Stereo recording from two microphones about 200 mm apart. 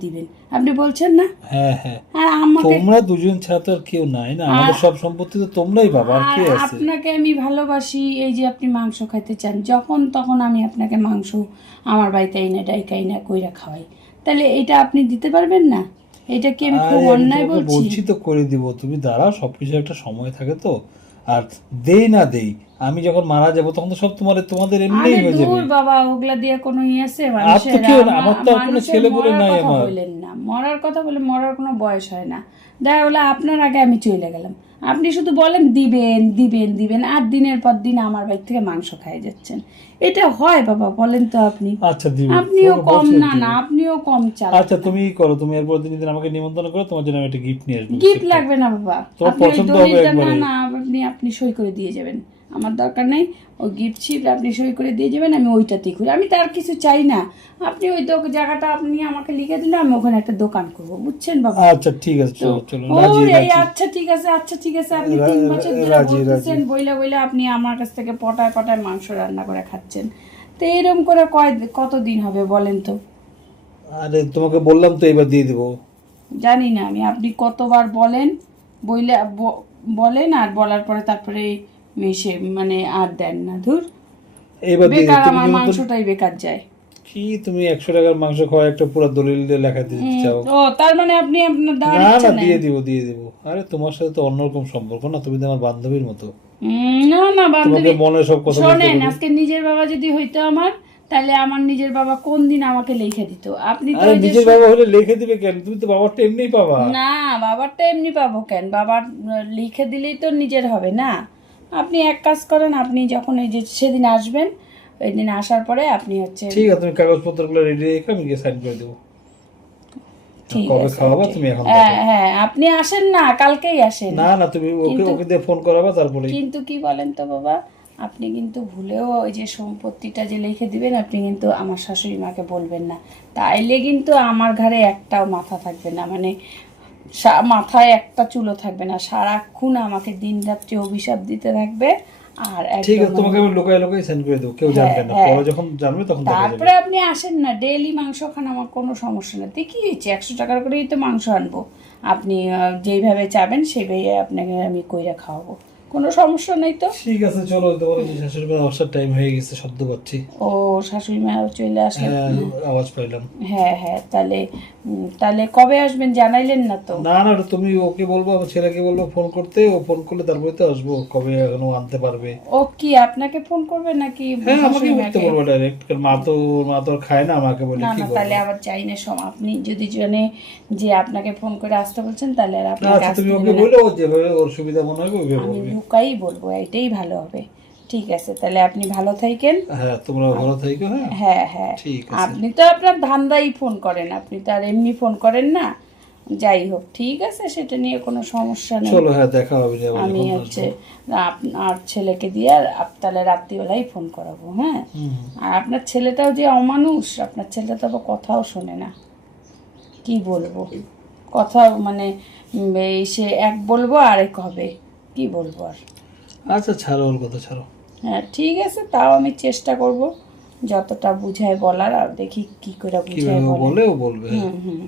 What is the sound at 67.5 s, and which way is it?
A woman's voice, 20° right (ahead or behind).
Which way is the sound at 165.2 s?
20° right (ahead or behind).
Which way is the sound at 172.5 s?
25° right (ahead or behind).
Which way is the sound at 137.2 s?
25° right (ahead or behind).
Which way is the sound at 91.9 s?
40° left (ahead or behind).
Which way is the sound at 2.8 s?
40° left (ahead or behind).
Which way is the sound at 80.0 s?
30° right (ahead or behind).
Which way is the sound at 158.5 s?
50° left (ahead or behind).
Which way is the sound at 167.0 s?
50° left (ahead or behind).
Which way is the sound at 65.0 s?
40° left (ahead or behind).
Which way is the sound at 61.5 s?
40° left (ahead or behind).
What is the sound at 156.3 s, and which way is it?
A woman's voice, 20° right (ahead or behind).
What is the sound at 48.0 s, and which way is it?
A woman's voice, 20° right (ahead or behind).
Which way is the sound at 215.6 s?
30° right (ahead or behind).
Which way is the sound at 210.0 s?
25° right (ahead or behind).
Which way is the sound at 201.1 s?
25° right (ahead or behind).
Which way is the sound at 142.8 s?
50° left (ahead or behind).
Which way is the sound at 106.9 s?
25° right (ahead or behind).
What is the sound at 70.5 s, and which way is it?
A woman's voice, 20° right (ahead or behind).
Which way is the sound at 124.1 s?
50° left (ahead or behind).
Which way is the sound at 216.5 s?
50° left (ahead or behind).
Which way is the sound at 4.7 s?
40° left (ahead or behind).